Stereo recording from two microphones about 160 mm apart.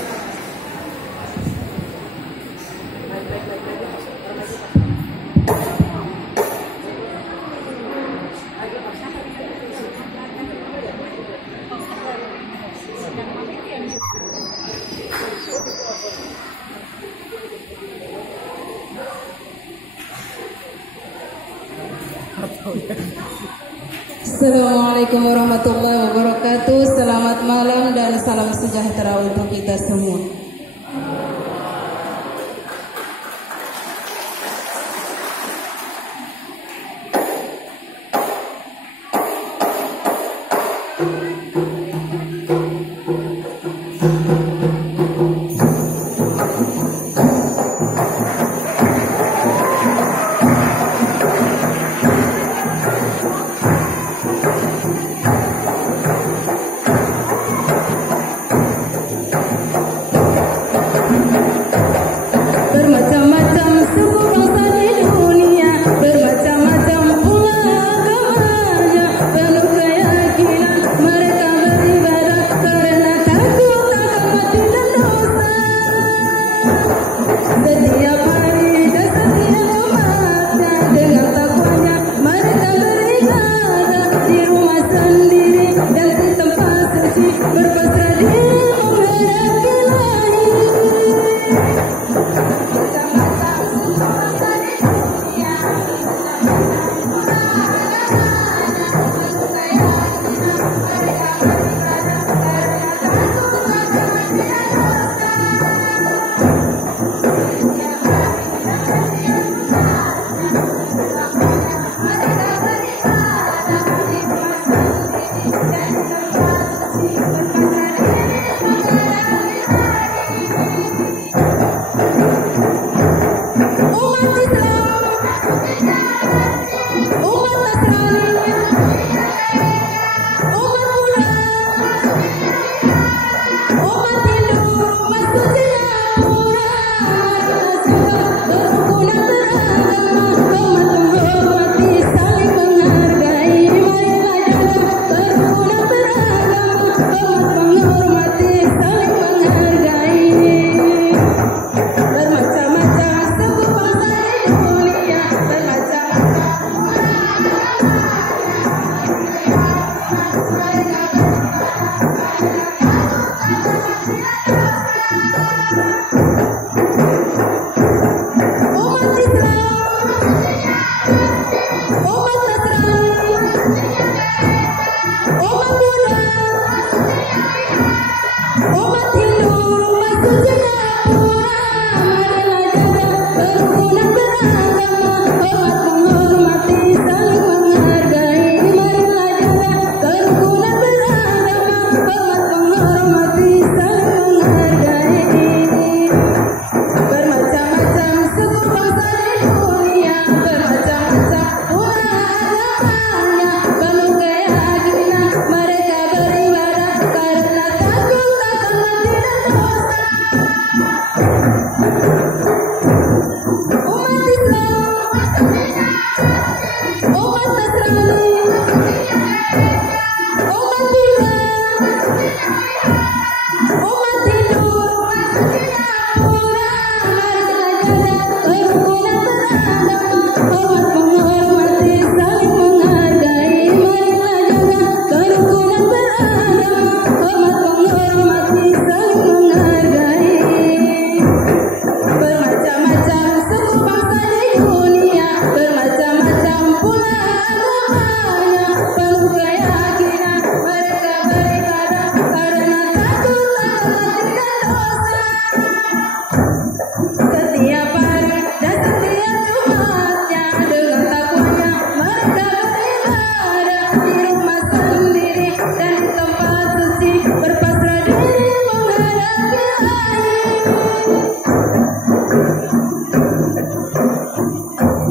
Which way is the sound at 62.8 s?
60° right (ahead or behind).